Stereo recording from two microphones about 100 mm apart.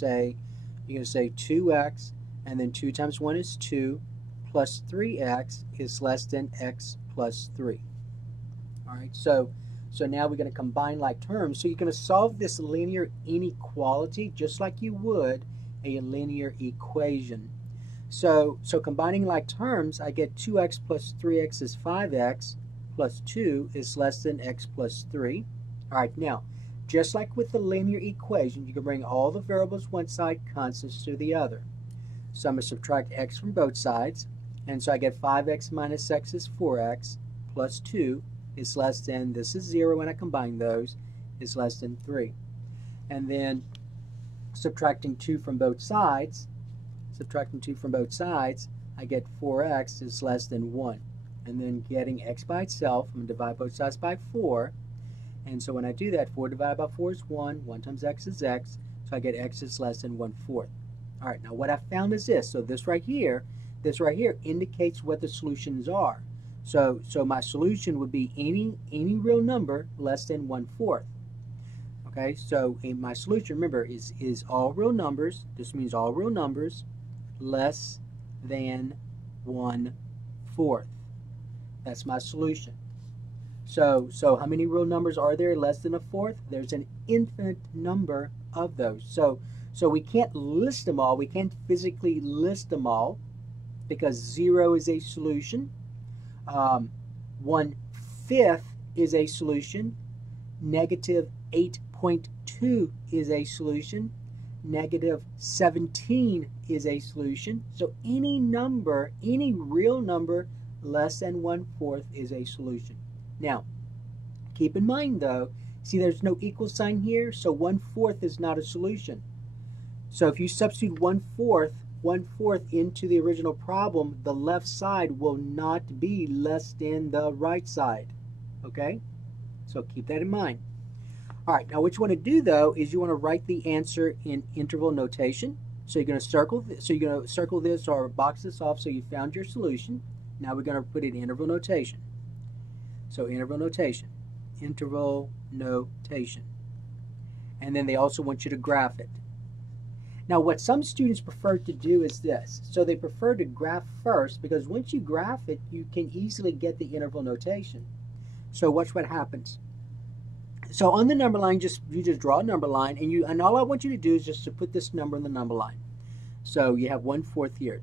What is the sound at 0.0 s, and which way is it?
Speech, 30° right (ahead or behind).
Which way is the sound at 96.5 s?
30° right (ahead or behind).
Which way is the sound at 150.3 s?
30° right (ahead or behind).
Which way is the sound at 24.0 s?
25° right (ahead or behind).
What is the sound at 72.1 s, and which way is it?
Speech, 25° right (ahead or behind).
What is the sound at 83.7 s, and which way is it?
Speech, 35° right (ahead or behind).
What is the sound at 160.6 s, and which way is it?
Speech, 25° right (ahead or behind).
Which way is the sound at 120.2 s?
25° right (ahead or behind).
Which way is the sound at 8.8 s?
35° right (ahead or behind).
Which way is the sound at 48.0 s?
30° right (ahead or behind).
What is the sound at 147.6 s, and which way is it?
Speech, 25° right (ahead or behind).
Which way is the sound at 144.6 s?
25° right (ahead or behind).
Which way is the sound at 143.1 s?
25° right (ahead or behind).